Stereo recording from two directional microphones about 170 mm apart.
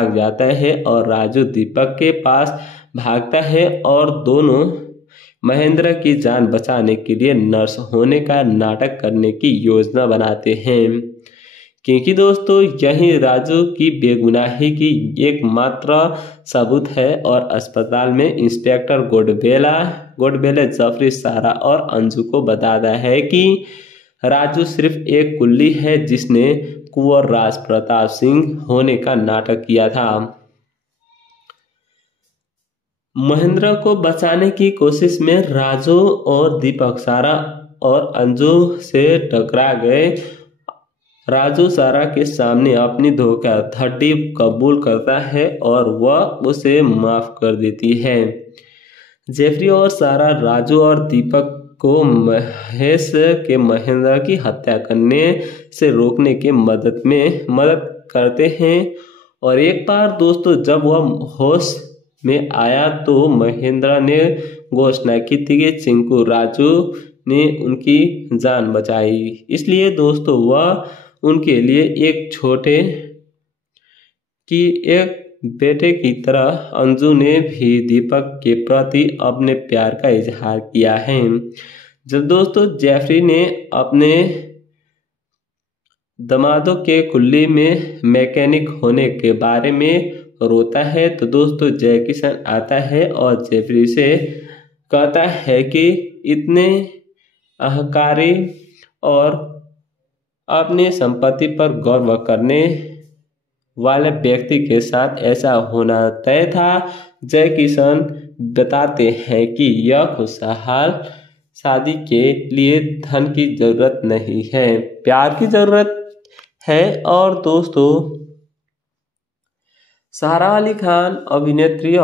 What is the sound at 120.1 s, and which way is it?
Speech, 15° left (ahead or behind).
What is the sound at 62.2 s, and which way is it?
Speech, 45° left (ahead or behind).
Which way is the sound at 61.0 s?
50° left (ahead or behind).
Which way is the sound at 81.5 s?
50° left (ahead or behind).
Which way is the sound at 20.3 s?
45° left (ahead or behind).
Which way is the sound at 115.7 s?
Centre (ahead or behind).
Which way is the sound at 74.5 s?
55° left (ahead or behind).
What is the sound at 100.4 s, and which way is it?
A man's voice, 35° left (ahead or behind).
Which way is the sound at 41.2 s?
50° left (ahead or behind).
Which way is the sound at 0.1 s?
40° left (ahead or behind).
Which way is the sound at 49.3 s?
60° left (ahead or behind).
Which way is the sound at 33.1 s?
45° left (ahead or behind).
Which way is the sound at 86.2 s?
45° left (ahead or behind).